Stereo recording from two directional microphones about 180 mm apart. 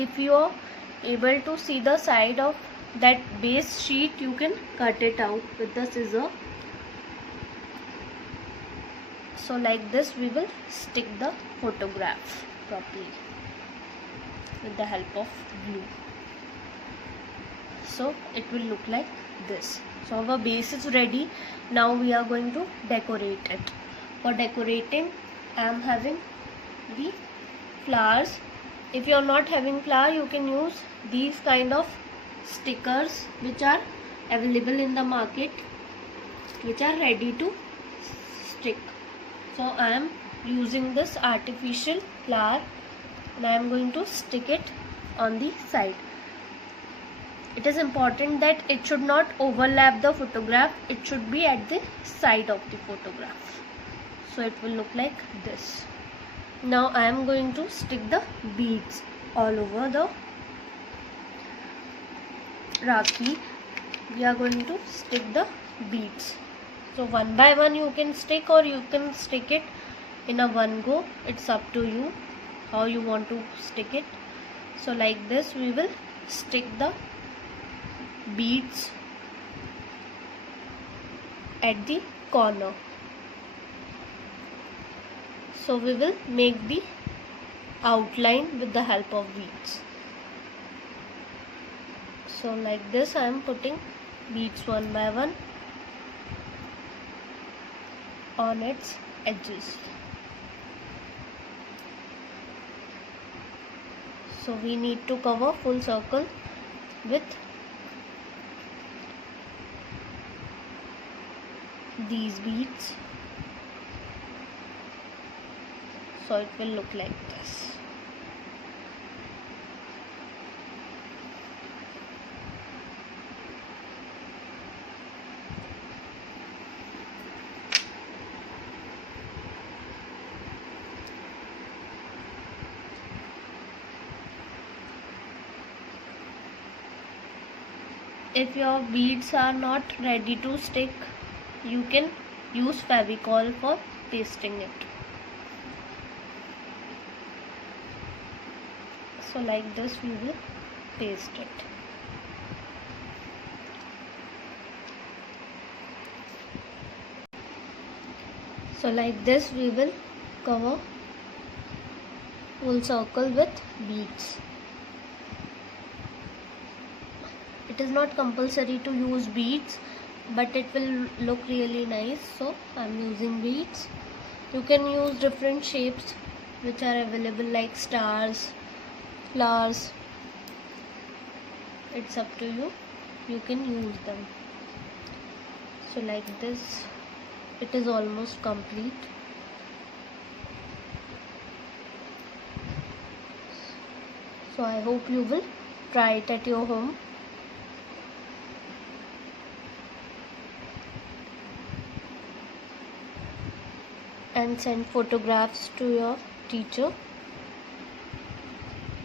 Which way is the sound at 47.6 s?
25° left (ahead or behind).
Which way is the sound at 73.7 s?
35° left (ahead or behind).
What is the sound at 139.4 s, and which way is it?
Speech, 40° left (ahead or behind).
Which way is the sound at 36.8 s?
35° left (ahead or behind).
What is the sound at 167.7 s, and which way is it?
Speech, 35° left (ahead or behind).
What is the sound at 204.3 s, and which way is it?
A woman's voice, 30° left (ahead or behind).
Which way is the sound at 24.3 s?
45° left (ahead or behind).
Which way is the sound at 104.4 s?
40° left (ahead or behind).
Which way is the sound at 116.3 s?
35° left (ahead or behind).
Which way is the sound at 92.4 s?
40° left (ahead or behind).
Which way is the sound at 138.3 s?
40° left (ahead or behind).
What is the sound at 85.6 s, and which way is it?
A woman's voice, 35° left (ahead or behind).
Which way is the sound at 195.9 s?
20° left (ahead or behind).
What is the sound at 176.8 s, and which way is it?
Speech, 40° left (ahead or behind).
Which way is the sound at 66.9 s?
40° left (ahead or behind).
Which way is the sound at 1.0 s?
20° left (ahead or behind).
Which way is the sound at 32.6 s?
35° left (ahead or behind).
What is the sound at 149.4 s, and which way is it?
Speech, 35° left (ahead or behind).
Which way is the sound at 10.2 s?
30° left (ahead or behind).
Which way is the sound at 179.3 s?
20° left (ahead or behind).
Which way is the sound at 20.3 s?
25° left (ahead or behind).